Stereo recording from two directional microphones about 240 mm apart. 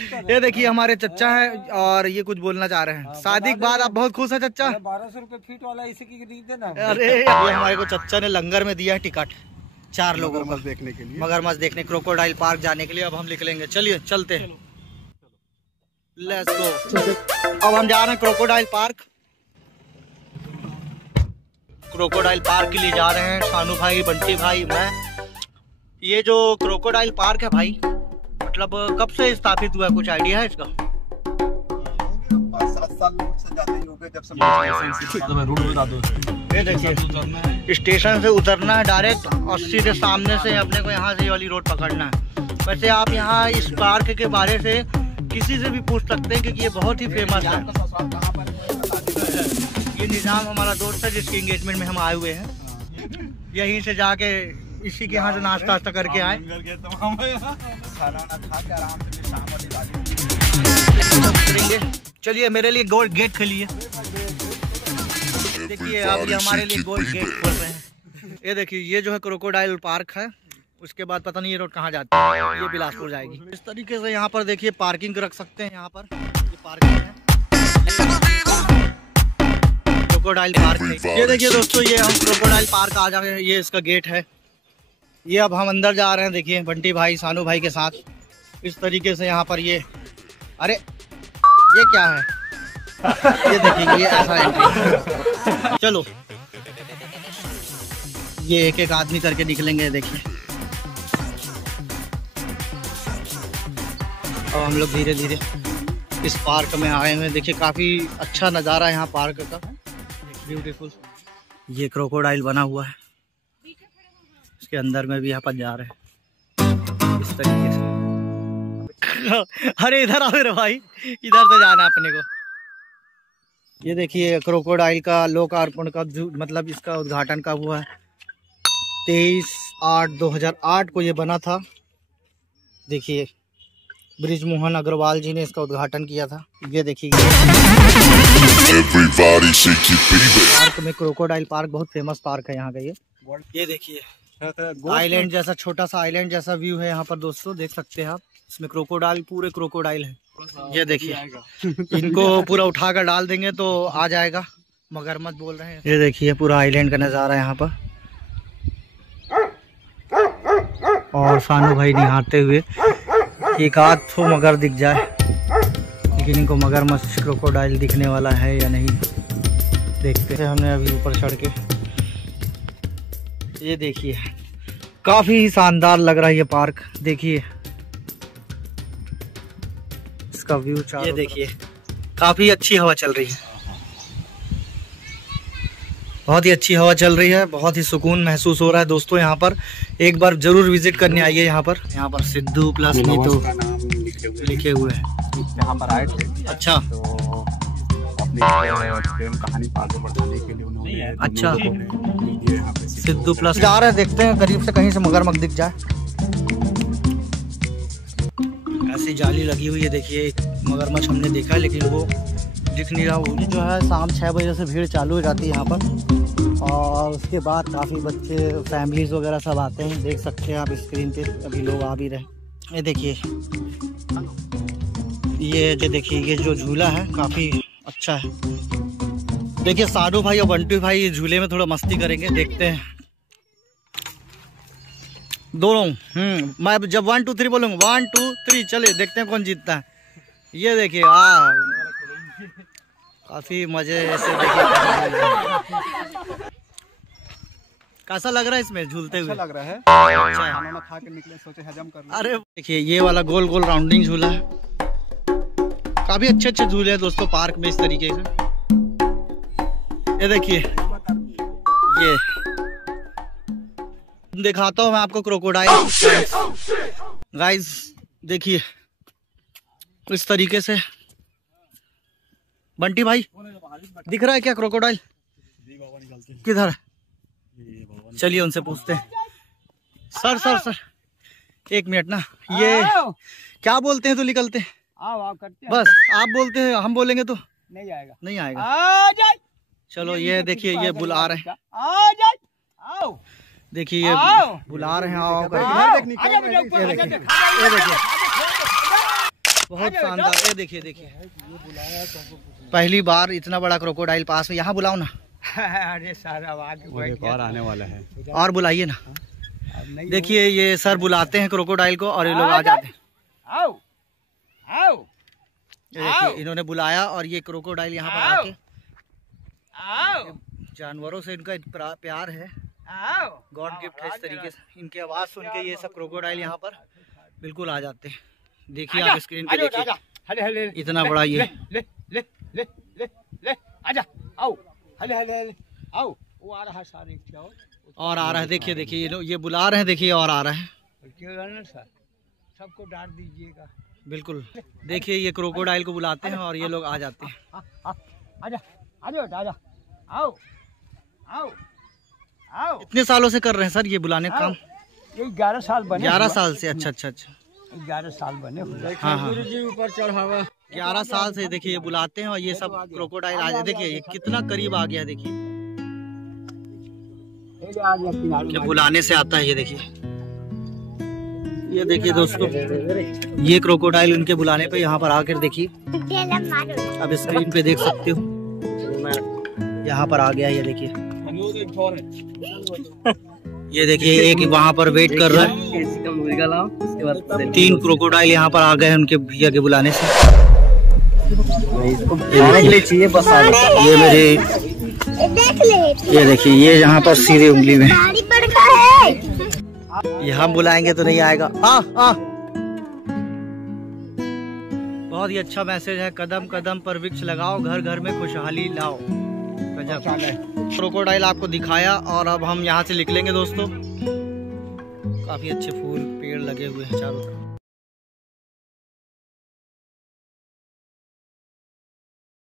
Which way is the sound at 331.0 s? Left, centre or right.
Centre.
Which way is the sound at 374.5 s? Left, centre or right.
Centre.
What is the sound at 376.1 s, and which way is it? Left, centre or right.
Speech, centre.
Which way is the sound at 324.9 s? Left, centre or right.
Centre.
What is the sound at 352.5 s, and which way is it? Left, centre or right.
Speech, centre.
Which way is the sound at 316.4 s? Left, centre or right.
Centre.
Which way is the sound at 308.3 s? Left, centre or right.
Centre.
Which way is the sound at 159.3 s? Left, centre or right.
Centre.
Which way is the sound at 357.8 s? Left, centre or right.
Centre.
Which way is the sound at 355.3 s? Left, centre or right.
Centre.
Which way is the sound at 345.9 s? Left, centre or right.
Right.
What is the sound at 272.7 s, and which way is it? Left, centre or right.
Speech, centre.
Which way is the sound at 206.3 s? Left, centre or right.
Centre.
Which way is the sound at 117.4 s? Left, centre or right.
Centre.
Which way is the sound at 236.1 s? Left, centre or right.
Centre.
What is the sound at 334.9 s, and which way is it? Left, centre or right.
A man's voice, left.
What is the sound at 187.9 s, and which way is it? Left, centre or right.
Speech, centre.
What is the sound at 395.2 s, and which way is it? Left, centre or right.
Music, right.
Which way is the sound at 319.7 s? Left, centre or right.
Centre.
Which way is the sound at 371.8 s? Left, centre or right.
Centre.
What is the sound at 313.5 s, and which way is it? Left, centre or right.
Speech, centre.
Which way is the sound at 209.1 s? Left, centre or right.
Centre.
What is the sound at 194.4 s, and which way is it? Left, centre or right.
Speech, centre.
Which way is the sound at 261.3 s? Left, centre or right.
Centre.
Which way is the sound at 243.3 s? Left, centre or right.
Centre.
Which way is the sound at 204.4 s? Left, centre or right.
Centre.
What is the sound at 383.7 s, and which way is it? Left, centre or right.
A man's voice, centre.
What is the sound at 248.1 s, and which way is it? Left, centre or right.
Speech, centre.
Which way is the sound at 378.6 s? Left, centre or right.
Centre.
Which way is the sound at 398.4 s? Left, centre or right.
Centre.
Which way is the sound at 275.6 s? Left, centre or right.
Left.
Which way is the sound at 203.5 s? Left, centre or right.
Right.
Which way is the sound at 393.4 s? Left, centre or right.
Right.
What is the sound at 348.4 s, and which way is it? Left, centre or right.
Speech, centre.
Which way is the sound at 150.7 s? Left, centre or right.
Centre.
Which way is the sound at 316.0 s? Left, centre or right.
Left.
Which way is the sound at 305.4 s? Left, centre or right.
Centre.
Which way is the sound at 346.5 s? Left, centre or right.
Centre.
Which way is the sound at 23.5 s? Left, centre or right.
Centre.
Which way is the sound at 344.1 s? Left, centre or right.
Centre.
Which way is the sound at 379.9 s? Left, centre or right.
Right.